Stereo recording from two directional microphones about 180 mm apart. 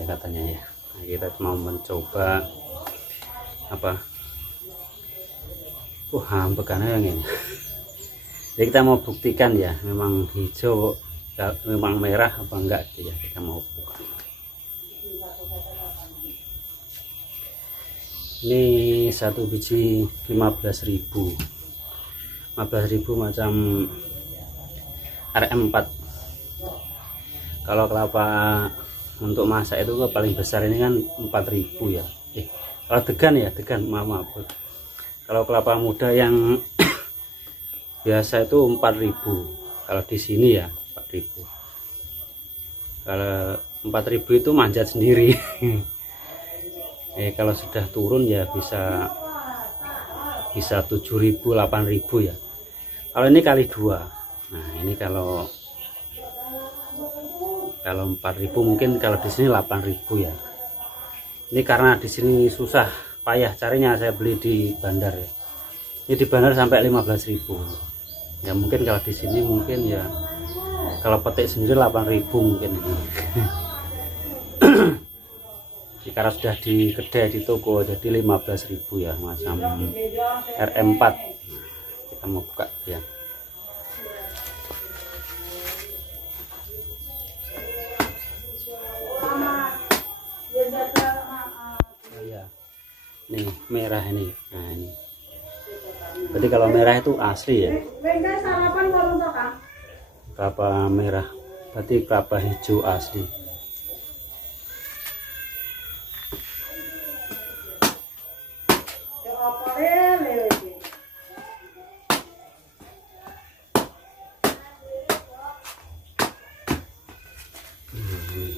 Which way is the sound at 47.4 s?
10° right (ahead or behind).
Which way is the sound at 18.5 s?
10° right (ahead or behind).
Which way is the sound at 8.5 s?
15° right (ahead or behind).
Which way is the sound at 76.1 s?
10° right (ahead or behind).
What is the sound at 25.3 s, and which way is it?
Speech, 15° right (ahead or behind).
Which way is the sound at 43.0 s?
10° right (ahead or behind).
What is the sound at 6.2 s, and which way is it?
Speech, 10° right (ahead or behind).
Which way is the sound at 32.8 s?
15° right (ahead or behind).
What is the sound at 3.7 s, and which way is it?
Speech, 15° right (ahead or behind).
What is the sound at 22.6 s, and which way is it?
Speech, 10° right (ahead or behind).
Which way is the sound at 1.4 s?
15° right (ahead or behind).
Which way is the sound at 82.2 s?
15° right (ahead or behind).